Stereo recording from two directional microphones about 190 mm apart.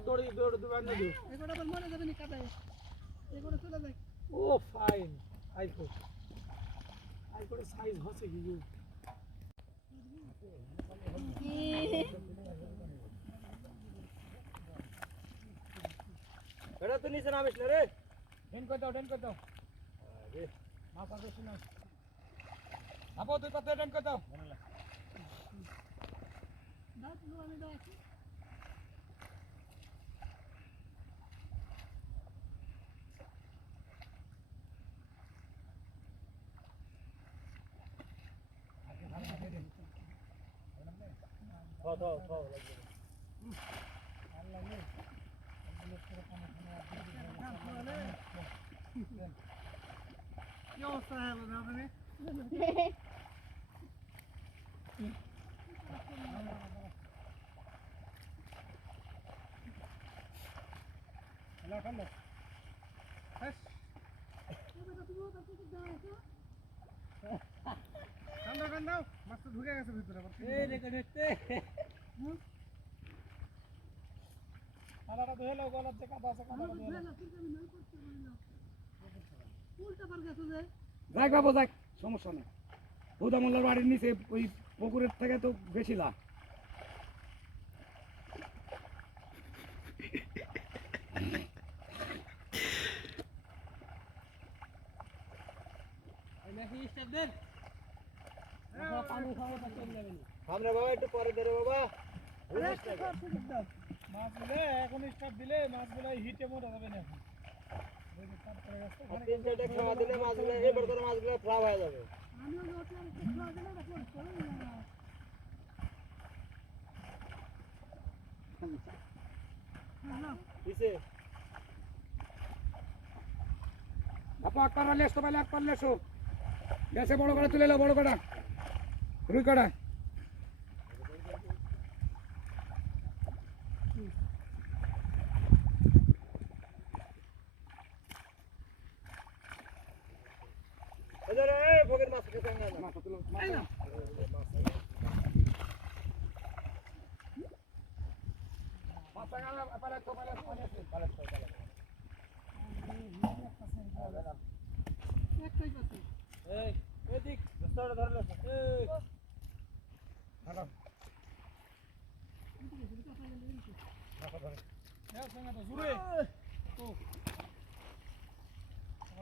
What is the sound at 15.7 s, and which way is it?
Splash, centre (ahead or behind).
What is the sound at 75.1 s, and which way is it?
Speech, 40° right (ahead or behind).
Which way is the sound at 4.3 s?
50° left (ahead or behind).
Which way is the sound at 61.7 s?
Centre (ahead or behind).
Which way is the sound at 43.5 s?
Centre (ahead or behind).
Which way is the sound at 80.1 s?
Centre (ahead or behind).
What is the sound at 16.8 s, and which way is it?
Speech, 25° right (ahead or behind).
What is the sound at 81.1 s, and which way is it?
A man's voice, 45° right (ahead or behind).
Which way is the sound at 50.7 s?
Centre (ahead or behind).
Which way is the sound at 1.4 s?
Centre (ahead or behind).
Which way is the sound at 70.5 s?
15° left (ahead or behind).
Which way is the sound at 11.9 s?
35° right (ahead or behind).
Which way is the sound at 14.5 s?
5° left (ahead or behind).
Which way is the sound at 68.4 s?
Centre (ahead or behind).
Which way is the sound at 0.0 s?
30° left (ahead or behind).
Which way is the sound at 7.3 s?
40° left (ahead or behind).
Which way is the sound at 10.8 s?
5° left (ahead or behind).